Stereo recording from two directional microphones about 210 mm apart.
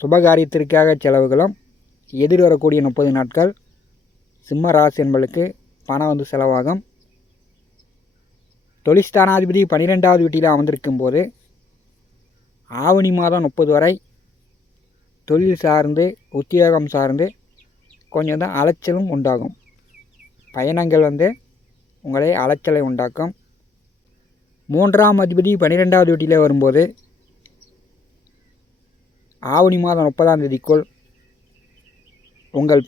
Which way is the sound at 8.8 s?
15° left (ahead or behind).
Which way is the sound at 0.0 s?
10° left (ahead or behind).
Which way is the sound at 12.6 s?
15° left (ahead or behind).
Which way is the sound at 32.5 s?
15° left (ahead or behind).